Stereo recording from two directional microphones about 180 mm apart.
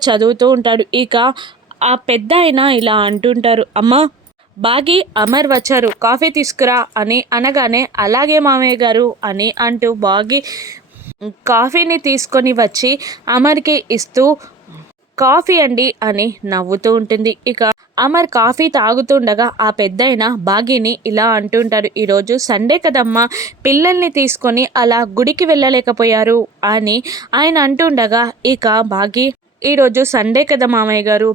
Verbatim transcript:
చదువుతూ ఉంటాడు. ఇక ఆ పెద్ద ఆయన ఇలా అంటుంటారు, అమ్మ బాగి అమర్ వచ్చారు, కాఫీ తీసుకురా అని అనగానే అలాగే మామయ్య గారు అని అంటూ బాగి కాఫీని తీసుకొని వచ్చి అమర్కి ఇస్తూ కాఫీ అండి అని నవ్వుతూ ఉంటుంది. ఇక అమర్ కాఫీ తాగుతుండగా ఆ పెద్దయిన బాగిని ఇలా అంటుంటారు, ఈరోజు సండే కదమ్మా, పిల్లల్ని తీసుకొని అలా గుడికి వెళ్ళలేకపోయారు అని ఆయన అంటుండగా ఇక బాగి ఈరోజు సండే కదా మామయ్య గారు,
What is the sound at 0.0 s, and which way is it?
Speech, 25° right (ahead or behind).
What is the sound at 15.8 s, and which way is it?
Speech, 20° right (ahead or behind).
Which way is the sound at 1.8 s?
35° right (ahead or behind).